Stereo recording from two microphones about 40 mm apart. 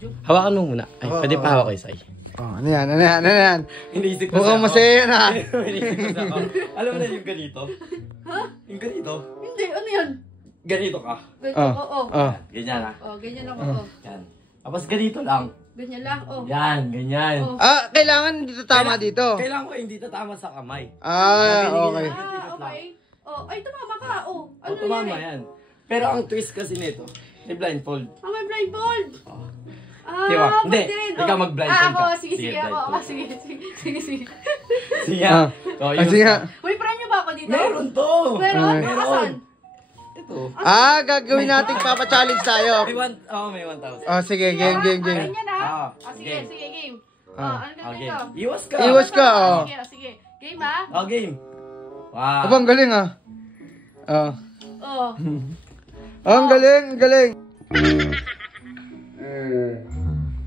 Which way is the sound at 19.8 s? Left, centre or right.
Left.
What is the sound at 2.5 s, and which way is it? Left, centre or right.
Speech, right.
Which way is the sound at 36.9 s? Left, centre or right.
Left.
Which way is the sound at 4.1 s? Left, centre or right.
Left.